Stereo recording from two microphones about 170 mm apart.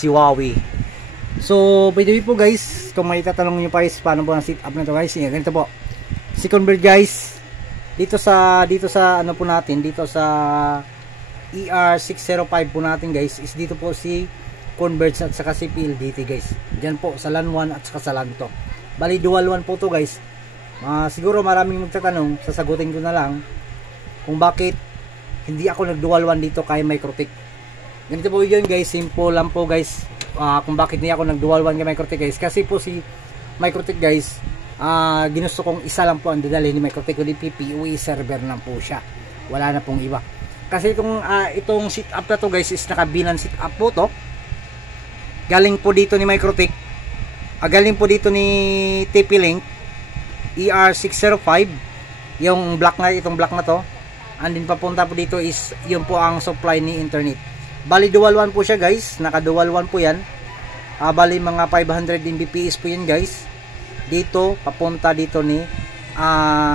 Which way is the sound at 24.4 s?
20° right (ahead or behind).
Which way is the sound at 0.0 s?
20° left (ahead or behind).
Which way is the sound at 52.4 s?
20° right (ahead or behind).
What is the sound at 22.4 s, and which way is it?
A man's voice, 20° right (ahead or behind).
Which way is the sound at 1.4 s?
25° right (ahead or behind).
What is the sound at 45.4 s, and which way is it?
Speech, 15° right (ahead or behind).